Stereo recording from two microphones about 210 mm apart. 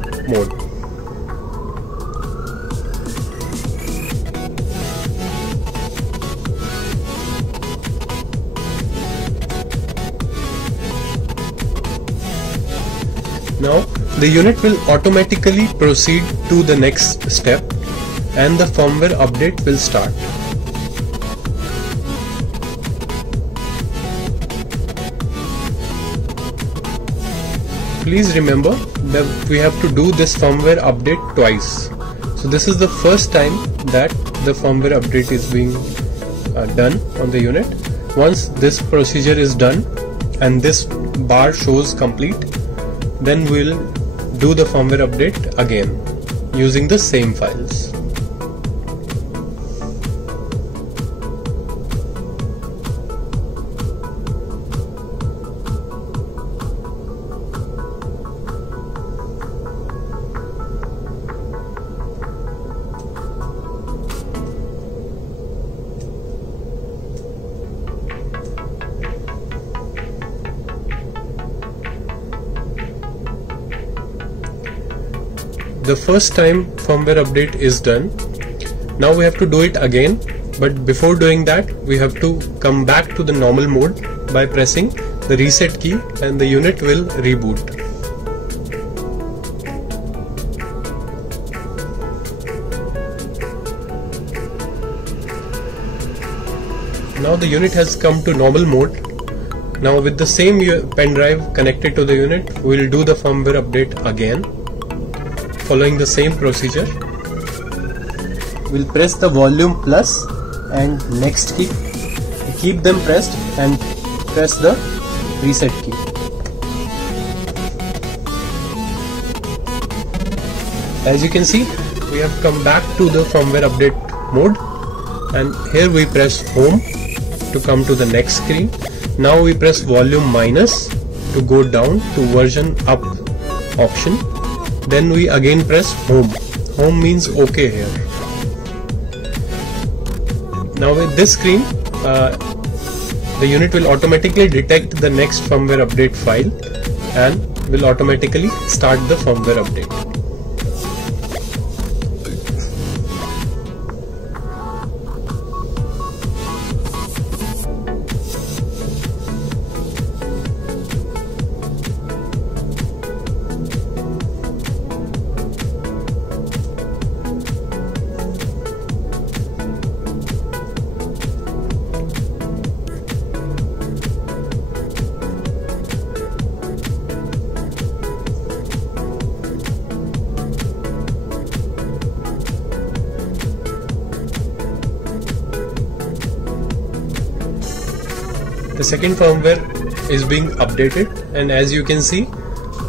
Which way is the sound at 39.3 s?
50° right (ahead or behind).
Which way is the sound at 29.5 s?
45° right (ahead or behind).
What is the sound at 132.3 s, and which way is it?
Speech, 50° right (ahead or behind).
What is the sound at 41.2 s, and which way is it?
Speech, 50° right (ahead or behind).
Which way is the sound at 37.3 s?
50° right (ahead or behind).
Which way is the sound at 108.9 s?
15° right (ahead or behind).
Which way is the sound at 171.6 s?
5° right (ahead or behind).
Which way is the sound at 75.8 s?
55° right (ahead or behind).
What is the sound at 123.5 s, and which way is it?
Speech, 50° right (ahead or behind).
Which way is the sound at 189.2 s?
50° right (ahead or behind).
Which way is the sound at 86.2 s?
50° right (ahead or behind).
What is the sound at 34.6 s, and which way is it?
Speech, 50° right (ahead or behind).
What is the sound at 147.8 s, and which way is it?
Speech, 50° right (ahead or behind).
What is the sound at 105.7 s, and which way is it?
Speech, 50° right (ahead or behind).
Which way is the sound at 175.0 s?
Centre (ahead or behind).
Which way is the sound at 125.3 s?
50° right (ahead or behind).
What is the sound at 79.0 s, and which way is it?
Speech, 50° right (ahead or behind).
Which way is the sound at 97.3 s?
50° right (ahead or behind).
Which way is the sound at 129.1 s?
50° right (ahead or behind).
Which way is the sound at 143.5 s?
50° right (ahead or behind).